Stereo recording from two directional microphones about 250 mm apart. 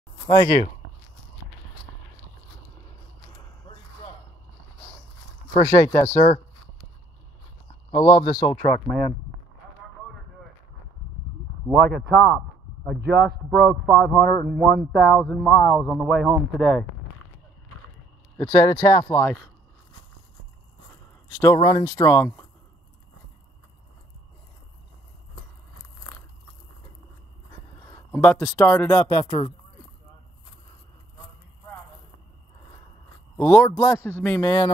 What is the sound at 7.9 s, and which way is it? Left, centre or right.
Speech, centre.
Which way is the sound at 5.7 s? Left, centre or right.
Centre.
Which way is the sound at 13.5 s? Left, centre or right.
Centre.